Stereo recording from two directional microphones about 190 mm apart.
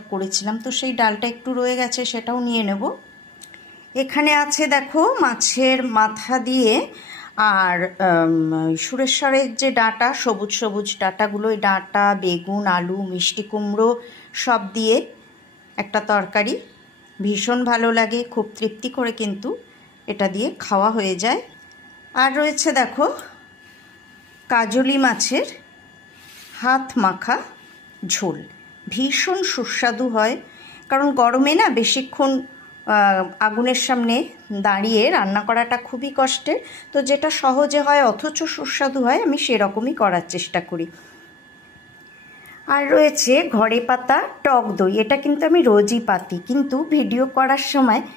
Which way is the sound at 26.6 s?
15° left (ahead or behind).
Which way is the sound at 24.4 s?
15° left (ahead or behind).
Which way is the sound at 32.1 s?
10° left (ahead or behind).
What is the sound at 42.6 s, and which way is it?
A woman's voice, 15° left (ahead or behind).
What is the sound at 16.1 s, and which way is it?
Speech, 15° left (ahead or behind).